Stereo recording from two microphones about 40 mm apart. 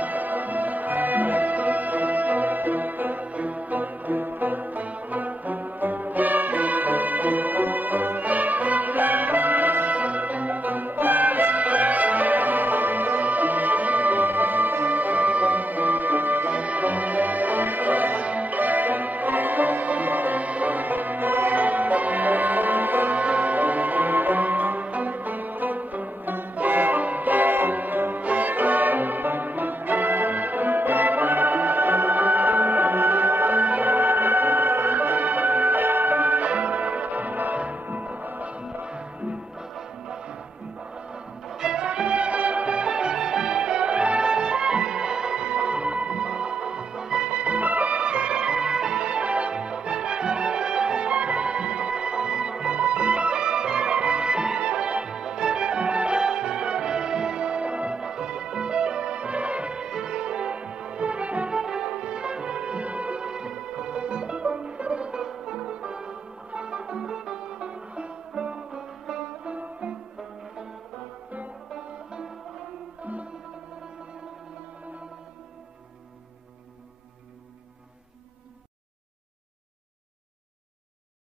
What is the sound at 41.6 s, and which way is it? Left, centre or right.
Music, right.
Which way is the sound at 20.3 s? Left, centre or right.
Right.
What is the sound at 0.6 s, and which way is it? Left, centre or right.
Music, right.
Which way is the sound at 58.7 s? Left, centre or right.
Right.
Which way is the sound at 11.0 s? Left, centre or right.
Right.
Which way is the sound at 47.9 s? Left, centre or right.
Right.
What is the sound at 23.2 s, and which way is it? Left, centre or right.
Music, right.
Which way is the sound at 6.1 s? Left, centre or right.
Right.